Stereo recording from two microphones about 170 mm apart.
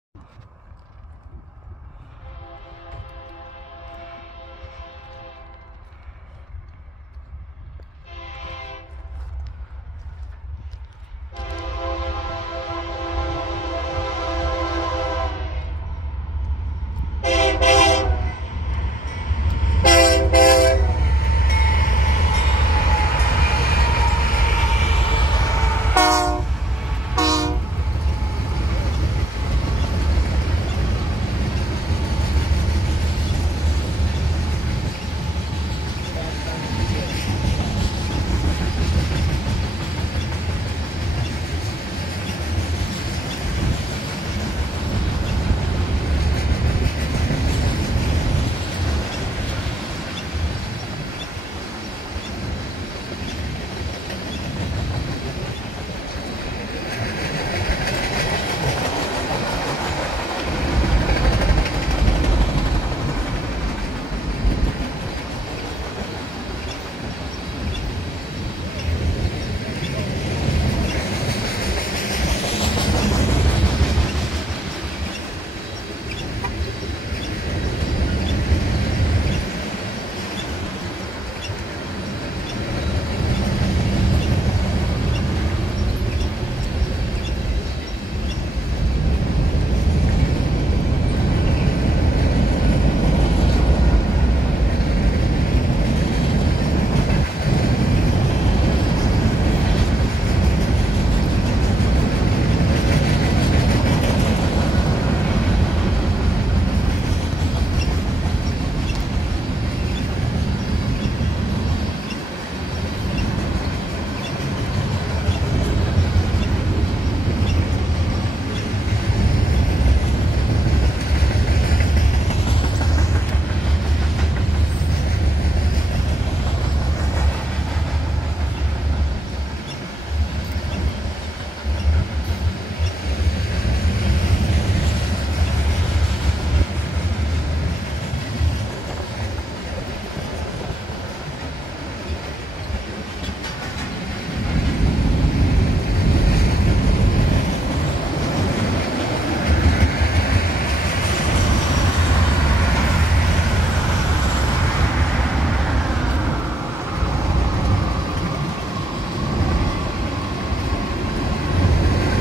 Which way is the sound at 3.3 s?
40° left (ahead or behind).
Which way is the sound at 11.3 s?
30° left (ahead or behind).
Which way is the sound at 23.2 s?
65° left (ahead or behind).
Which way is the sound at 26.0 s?
15° right (ahead or behind).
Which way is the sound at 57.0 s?
65° left (ahead or behind).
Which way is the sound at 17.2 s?
45° left (ahead or behind).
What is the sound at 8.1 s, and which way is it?
Train, 40° left (ahead or behind).